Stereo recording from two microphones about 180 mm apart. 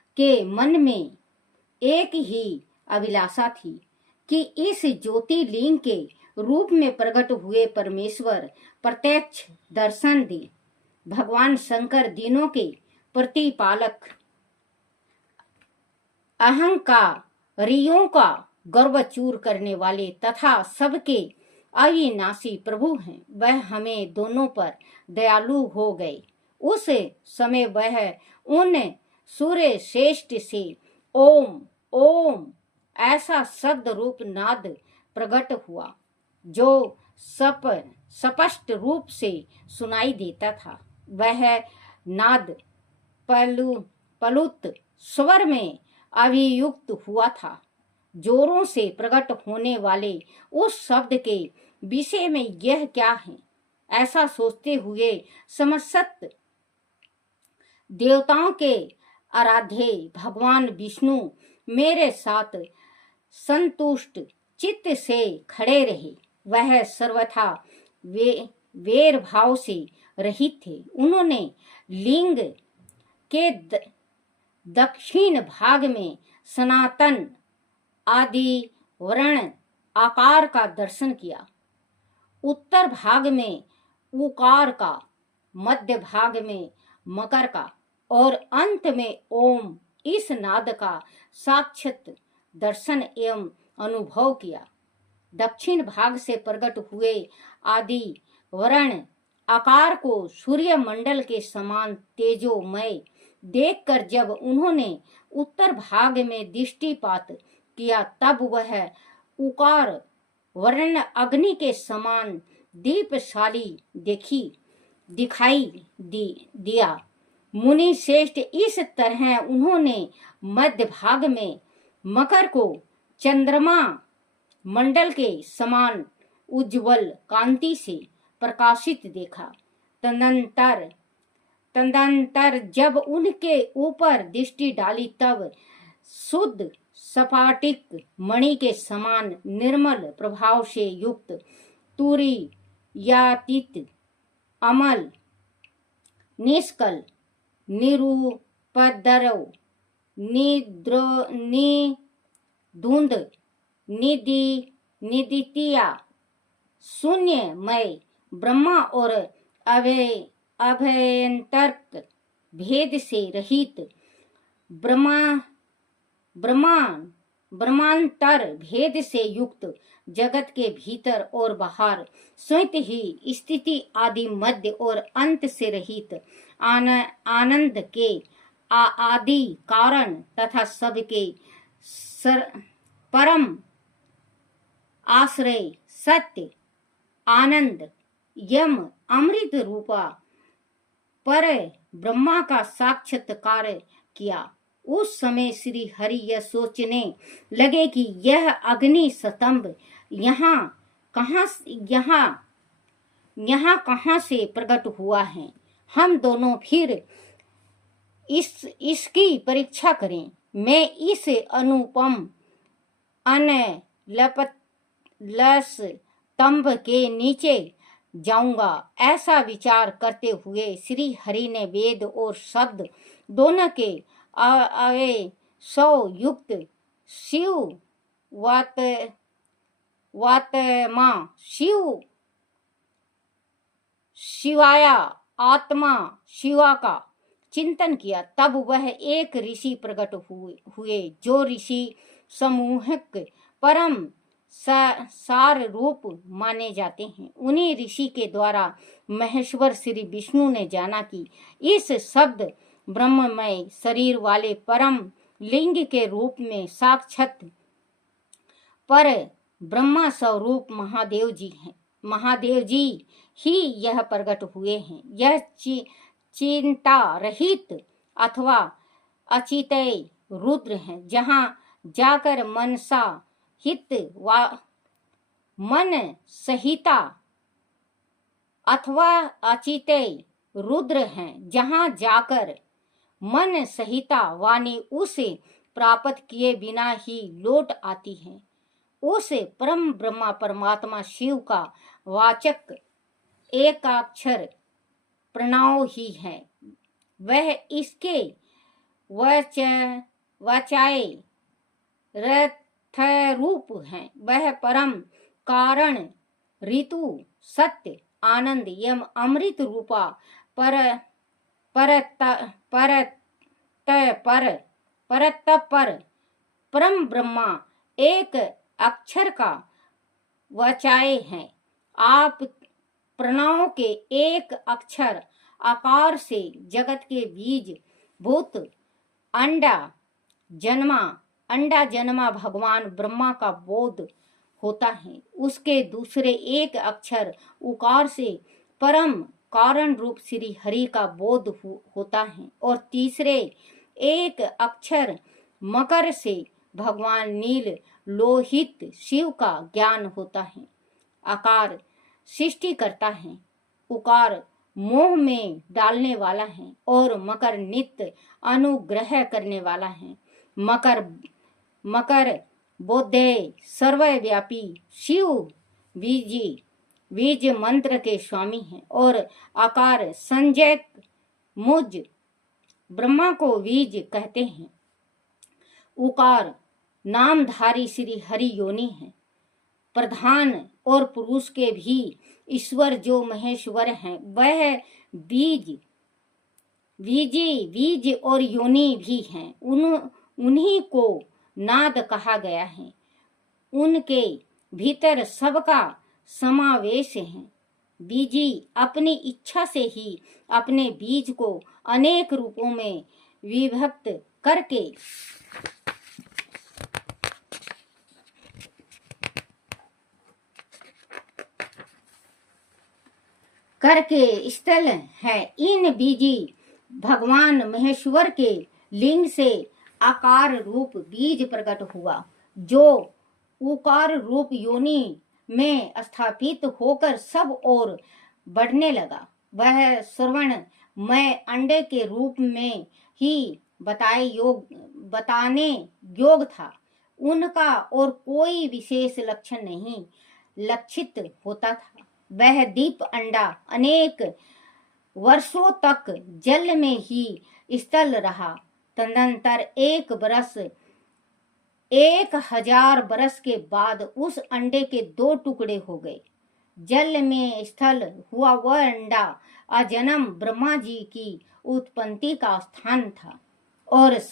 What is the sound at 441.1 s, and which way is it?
A woman's voice, 40° left (ahead or behind).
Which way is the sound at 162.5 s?
35° left (ahead or behind).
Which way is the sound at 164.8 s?
35° left (ahead or behind).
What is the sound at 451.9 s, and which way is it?
A woman's voice, 40° left (ahead or behind).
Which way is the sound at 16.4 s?
40° left (ahead or behind).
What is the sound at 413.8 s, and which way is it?
A woman's voice, 40° left (ahead or behind).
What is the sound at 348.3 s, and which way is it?
A woman's voice, 30° left (ahead or behind).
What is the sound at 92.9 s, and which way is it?
Speech, 35° left (ahead or behind).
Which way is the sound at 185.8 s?
40° left (ahead or behind).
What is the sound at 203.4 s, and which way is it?
A child's voice, 35° left (ahead or behind).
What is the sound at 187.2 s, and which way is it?
Speech, 40° left (ahead or behind).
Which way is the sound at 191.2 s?
40° left (ahead or behind).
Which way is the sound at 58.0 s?
35° left (ahead or behind).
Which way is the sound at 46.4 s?
35° left (ahead or behind).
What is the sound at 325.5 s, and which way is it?
A woman's voice, 35° left (ahead or behind).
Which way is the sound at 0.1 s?
40° left (ahead or behind).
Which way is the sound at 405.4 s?
60° left (ahead or behind).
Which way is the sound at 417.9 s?
40° left (ahead or behind).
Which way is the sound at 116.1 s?
35° left (ahead or behind).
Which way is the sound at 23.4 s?
35° left (ahead or behind).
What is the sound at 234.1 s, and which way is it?
Speech, 30° left (ahead or behind).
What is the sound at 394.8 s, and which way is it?
A woman's voice, 35° left (ahead or behind).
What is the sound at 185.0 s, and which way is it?
A woman's voice, 40° left (ahead or behind).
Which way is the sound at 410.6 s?
60° left (ahead or behind).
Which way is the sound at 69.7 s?
35° left (ahead or behind).